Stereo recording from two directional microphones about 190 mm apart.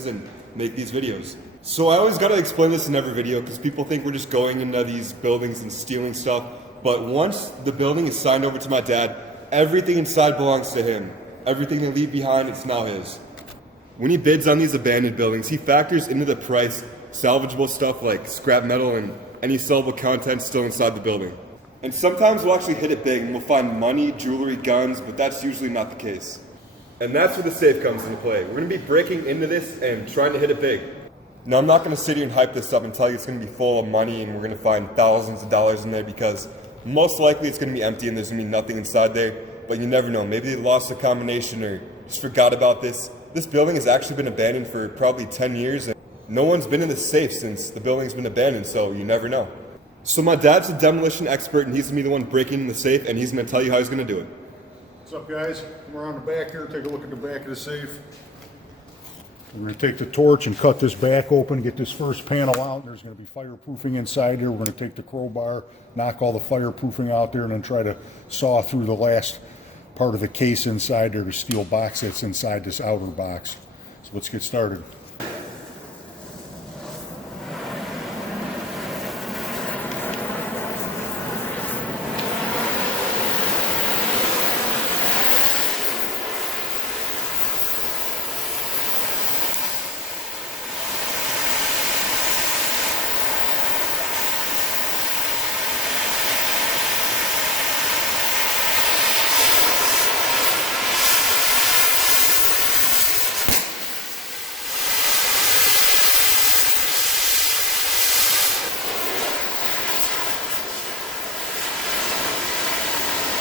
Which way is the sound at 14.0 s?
45° right (ahead or behind).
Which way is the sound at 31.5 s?
35° right (ahead or behind).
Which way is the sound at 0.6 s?
30° right (ahead or behind).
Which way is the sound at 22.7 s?
40° right (ahead or behind).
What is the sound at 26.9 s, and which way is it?
A man's voice, 50° right (ahead or behind).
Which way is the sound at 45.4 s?
35° right (ahead or behind).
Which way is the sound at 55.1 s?
5° right (ahead or behind).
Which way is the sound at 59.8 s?
35° left (ahead or behind).